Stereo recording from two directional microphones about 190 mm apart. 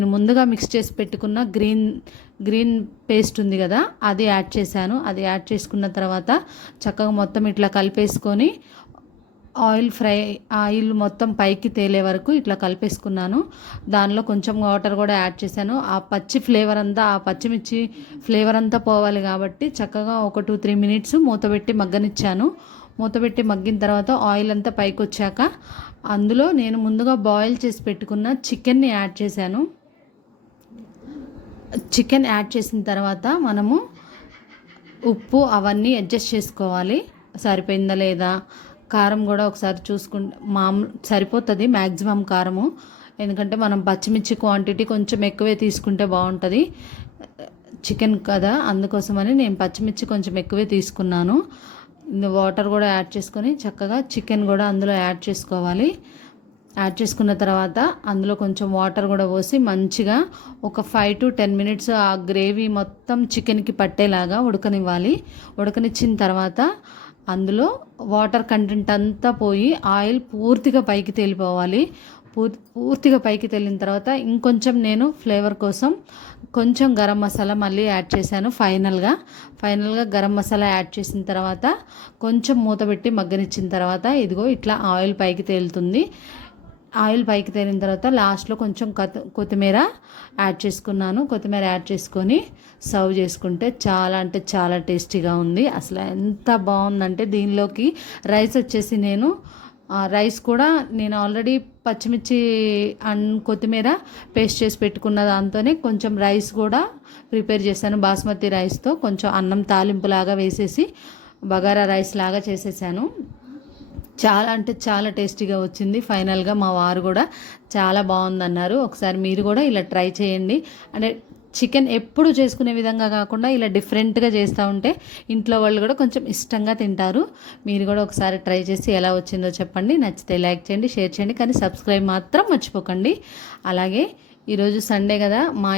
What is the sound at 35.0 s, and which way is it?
A woman's voice, 45° left (ahead or behind).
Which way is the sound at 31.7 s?
50° left (ahead or behind).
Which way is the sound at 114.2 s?
45° left (ahead or behind).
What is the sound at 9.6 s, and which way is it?
A woman's voice, 45° left (ahead or behind).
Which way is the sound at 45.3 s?
40° left (ahead or behind).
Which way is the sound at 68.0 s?
45° left (ahead or behind).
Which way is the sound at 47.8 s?
45° left (ahead or behind).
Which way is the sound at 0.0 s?
45° left (ahead or behind).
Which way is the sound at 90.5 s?
40° left (ahead or behind).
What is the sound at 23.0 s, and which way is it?
A woman's voice, 40° left (ahead or behind).